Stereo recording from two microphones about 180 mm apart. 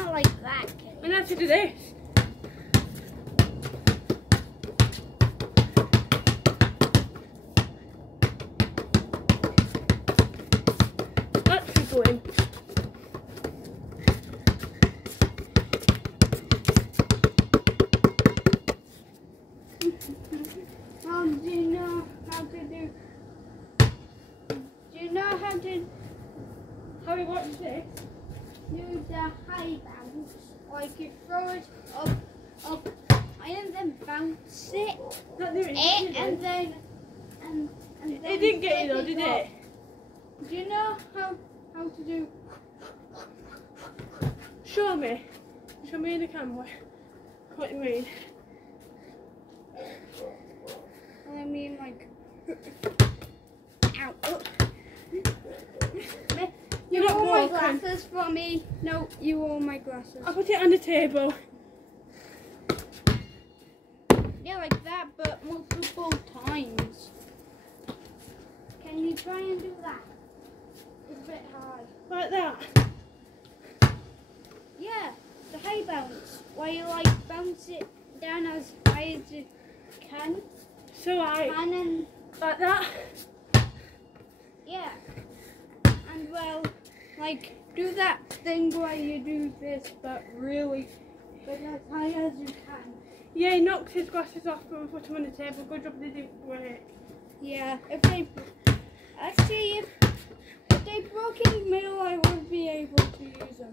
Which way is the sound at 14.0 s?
15° left (ahead or behind).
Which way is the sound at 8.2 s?
15° left (ahead or behind).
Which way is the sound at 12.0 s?
15° left (ahead or behind).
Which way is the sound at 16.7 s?
20° left (ahead or behind).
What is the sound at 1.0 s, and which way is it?
A woman's voice, 5° right (ahead or behind).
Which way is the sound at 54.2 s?
15° left (ahead or behind).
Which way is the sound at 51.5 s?
Centre (ahead or behind).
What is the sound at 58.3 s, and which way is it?
A woman's voice, 5° right (ahead or behind).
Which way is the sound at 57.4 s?
15° left (ahead or behind).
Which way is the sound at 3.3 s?
15° left (ahead or behind).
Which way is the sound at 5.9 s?
15° left (ahead or behind).